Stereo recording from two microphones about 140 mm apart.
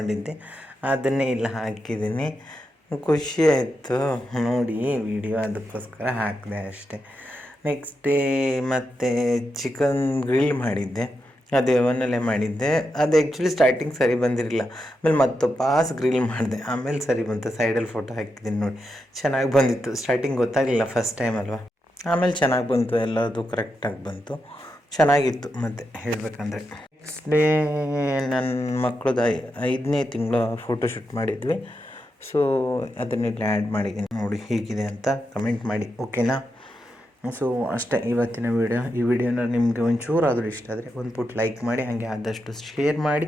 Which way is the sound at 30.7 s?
20° left (ahead or behind).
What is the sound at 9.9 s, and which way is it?
A man's voice, 15° left (ahead or behind).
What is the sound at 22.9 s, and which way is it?
A man's voice, 35° left (ahead or behind).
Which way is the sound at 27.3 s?
15° right (ahead or behind).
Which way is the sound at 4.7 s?
10° right (ahead or behind).